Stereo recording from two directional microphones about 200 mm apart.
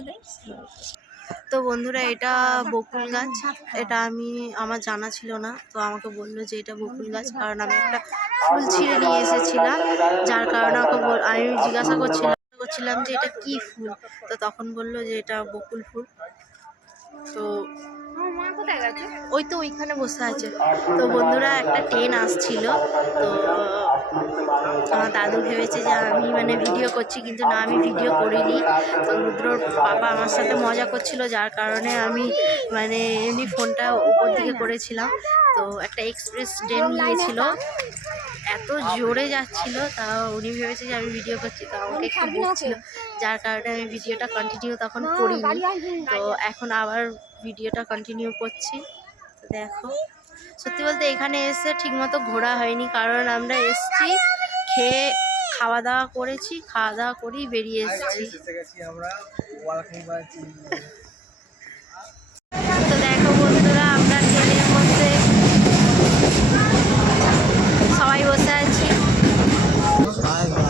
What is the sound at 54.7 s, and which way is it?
Speech, 5° left (ahead or behind).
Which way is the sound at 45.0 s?
20° right (ahead or behind).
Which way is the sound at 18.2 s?
35° right (ahead or behind).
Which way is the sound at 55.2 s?
10° right (ahead or behind).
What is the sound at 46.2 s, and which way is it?
A man's voice, centre (ahead or behind).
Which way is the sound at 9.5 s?
5° left (ahead or behind).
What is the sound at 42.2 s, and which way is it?
Speech, 20° right (ahead or behind).